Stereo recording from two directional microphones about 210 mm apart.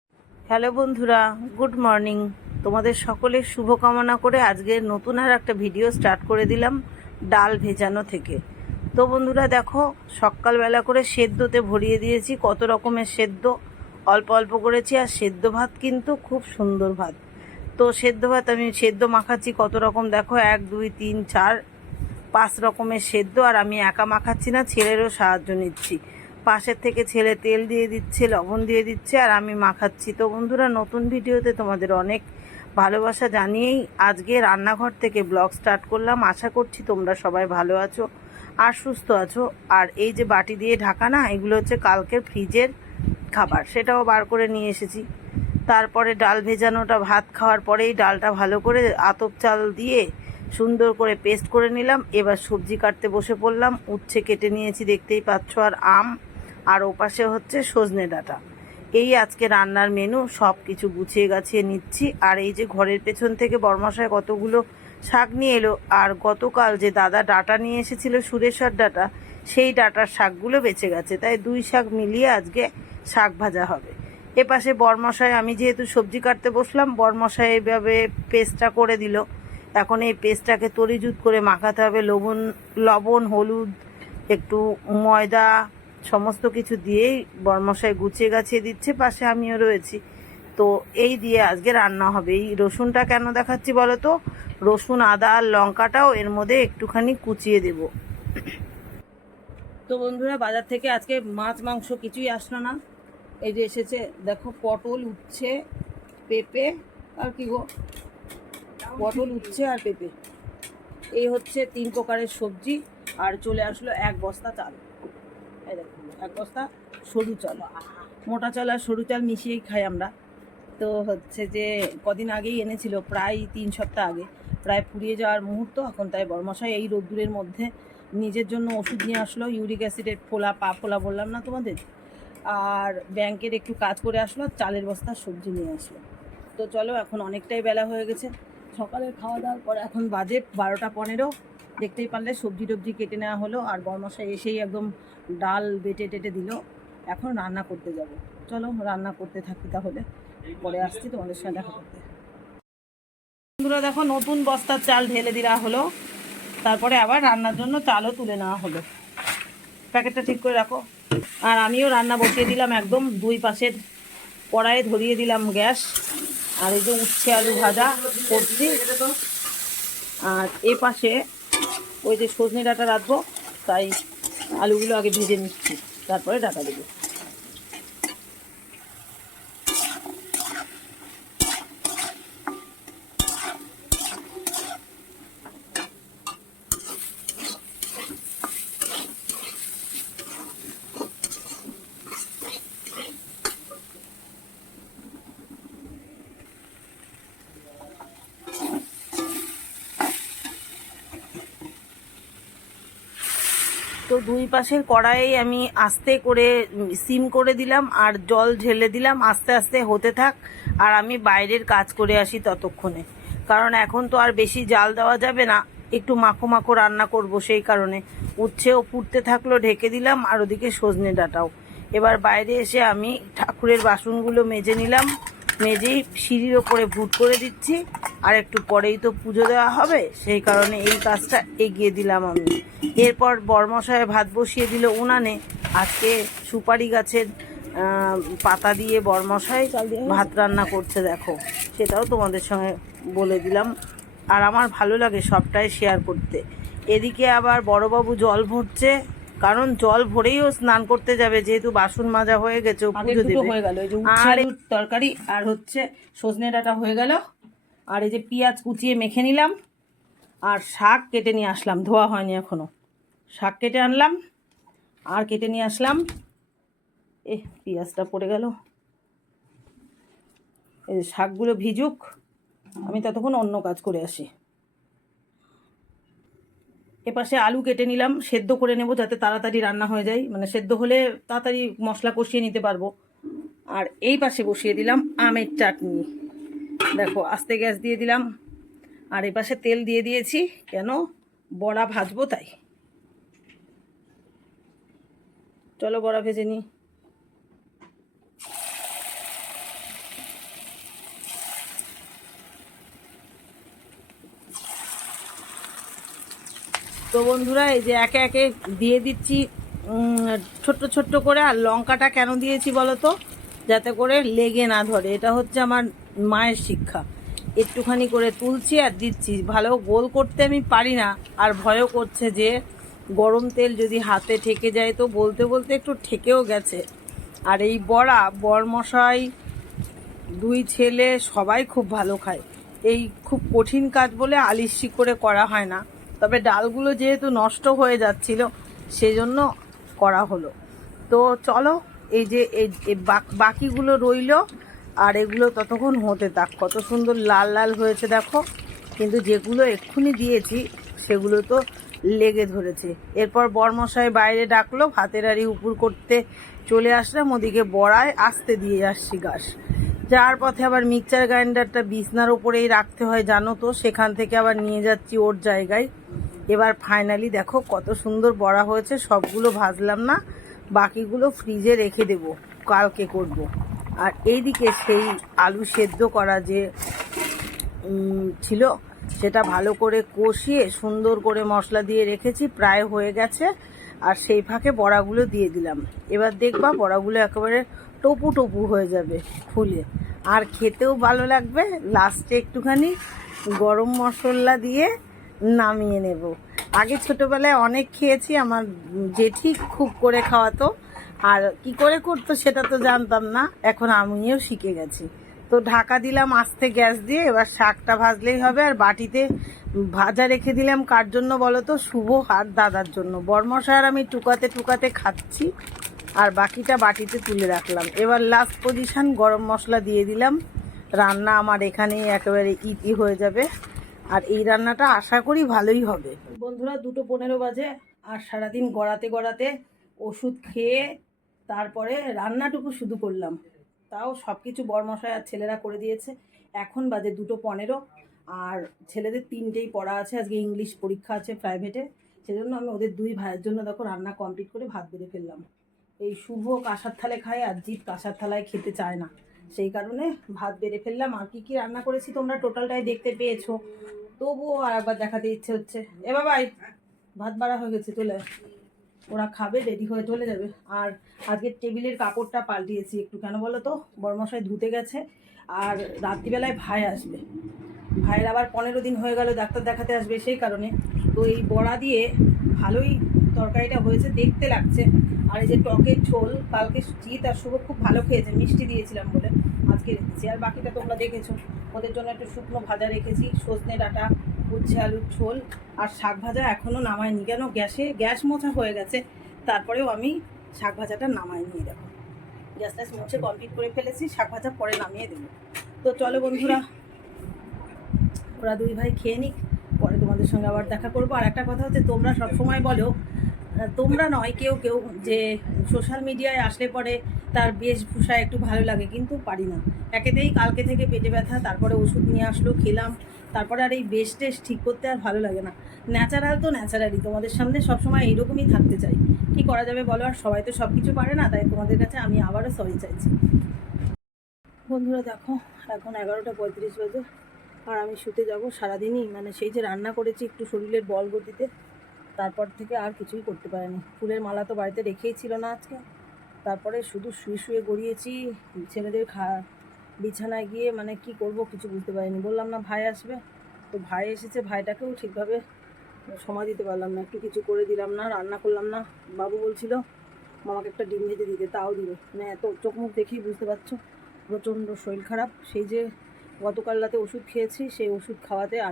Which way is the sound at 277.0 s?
10° left (ahead or behind).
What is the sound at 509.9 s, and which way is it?
Speech, centre (ahead or behind).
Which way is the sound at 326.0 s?
10° left (ahead or behind).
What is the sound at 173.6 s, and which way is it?
Stir, 5° left (ahead or behind).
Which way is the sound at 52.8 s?
10° left (ahead or behind).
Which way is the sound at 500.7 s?
5° left (ahead or behind).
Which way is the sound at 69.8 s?
10° left (ahead or behind).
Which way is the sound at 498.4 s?
5° left (ahead or behind).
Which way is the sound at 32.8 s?
10° left (ahead or behind).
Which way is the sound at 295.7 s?
Centre (ahead or behind).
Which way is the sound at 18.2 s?
5° left (ahead or behind).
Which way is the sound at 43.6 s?
10° left (ahead or behind).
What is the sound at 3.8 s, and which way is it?
Speech, 5° left (ahead or behind).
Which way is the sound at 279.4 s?
10° left (ahead or behind).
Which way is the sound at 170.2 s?
5° left (ahead or behind).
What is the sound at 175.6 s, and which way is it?
Stir, centre (ahead or behind).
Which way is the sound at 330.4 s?
5° left (ahead or behind).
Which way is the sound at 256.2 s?
10° left (ahead or behind).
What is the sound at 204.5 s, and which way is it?
Speech, 10° left (ahead or behind).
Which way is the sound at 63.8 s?
5° left (ahead or behind).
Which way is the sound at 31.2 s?
10° left (ahead or behind).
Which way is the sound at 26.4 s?
10° left (ahead or behind).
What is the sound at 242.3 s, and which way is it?
Speech, 10° left (ahead or behind).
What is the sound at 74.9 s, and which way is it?
Speech, 10° left (ahead or behind).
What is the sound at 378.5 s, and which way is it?
Speech, 10° left (ahead or behind).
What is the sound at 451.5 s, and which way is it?
Speech, 15° left (ahead or behind).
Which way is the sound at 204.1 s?
20° left (ahead or behind).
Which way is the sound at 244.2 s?
10° left (ahead or behind).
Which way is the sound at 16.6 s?
15° left (ahead or behind).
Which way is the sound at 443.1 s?
15° left (ahead or behind).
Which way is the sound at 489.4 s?
5° left (ahead or behind).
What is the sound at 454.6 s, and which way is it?
Speech, 10° left (ahead or behind).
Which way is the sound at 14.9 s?
5° left (ahead or behind).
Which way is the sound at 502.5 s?
10° right (ahead or behind).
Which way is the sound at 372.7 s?
10° left (ahead or behind).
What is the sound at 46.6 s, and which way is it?
Speech, 10° left (ahead or behind).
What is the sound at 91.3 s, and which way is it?
Speech, 10° left (ahead or behind).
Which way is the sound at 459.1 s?
20° left (ahead or behind).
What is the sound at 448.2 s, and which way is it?
Speech, 15° left (ahead or behind).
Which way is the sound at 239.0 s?
25° left (ahead or behind).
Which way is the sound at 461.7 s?
20° left (ahead or behind).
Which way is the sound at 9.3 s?
5° left (ahead or behind).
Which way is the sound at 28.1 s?
5° left (ahead or behind).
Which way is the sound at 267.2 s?
5° left (ahead or behind).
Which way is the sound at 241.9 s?
30° left (ahead or behind).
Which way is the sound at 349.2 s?
5° left (ahead or behind).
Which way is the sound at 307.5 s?
5° left (ahead or behind).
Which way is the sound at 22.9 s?
10° left (ahead or behind).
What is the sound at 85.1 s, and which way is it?
Speech, 10° left (ahead or behind).